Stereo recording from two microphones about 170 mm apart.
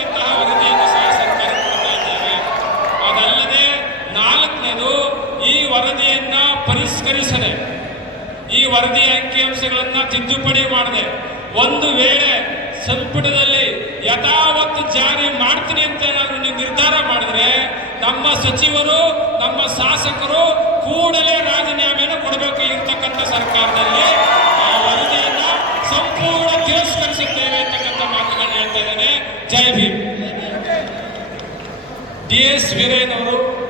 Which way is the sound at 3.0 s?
30° right (ahead or behind).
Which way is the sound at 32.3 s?
35° right (ahead or behind).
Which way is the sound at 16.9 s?
30° right (ahead or behind).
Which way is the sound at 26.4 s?
30° right (ahead or behind).